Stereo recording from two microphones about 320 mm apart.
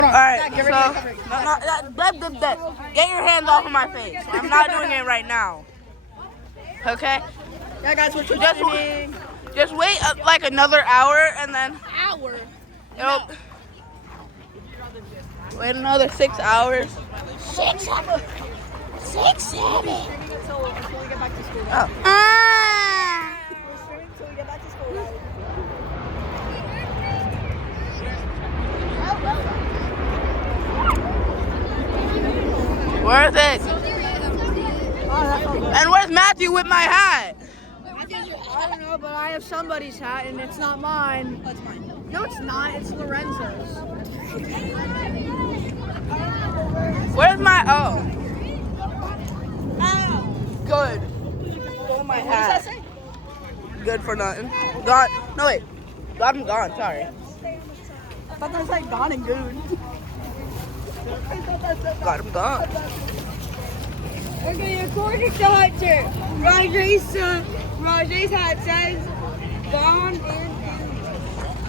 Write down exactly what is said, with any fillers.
Alright, so, no, no, that, that, that, that. Get your hands off of my face. I'm not doing it right now. Okay? Yeah, guys, we're just, just wait uh, like another hour and then... Hour? It'll, wait another six hours. Six, seven. Six, seven. Until we get back to school. Oh. Ah! We're streaming until we get back to school, guys. Where's it? And where's Matthew with my hat? I don't know, but I have somebody's hat and it's not mine. That's mine. No, it's not. It's Lorenzo's. Where's my... Oh. Good. Oh, my hat. What does that say? Good for nothing. Gone. No, wait. God and gone. Sorry. I thought that was like gone and good. God, I'm gone. Okay, according to Hunter, Rajay's, uh, Rajay's hat says gone and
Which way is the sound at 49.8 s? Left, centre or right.
Centre.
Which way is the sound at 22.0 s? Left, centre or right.
Centre.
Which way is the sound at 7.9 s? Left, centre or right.
Left.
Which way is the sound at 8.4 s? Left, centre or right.
Centre.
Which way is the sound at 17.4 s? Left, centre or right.
Centre.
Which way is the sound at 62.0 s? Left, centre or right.
Centre.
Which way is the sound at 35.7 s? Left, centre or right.
Centre.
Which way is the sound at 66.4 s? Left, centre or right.
Left.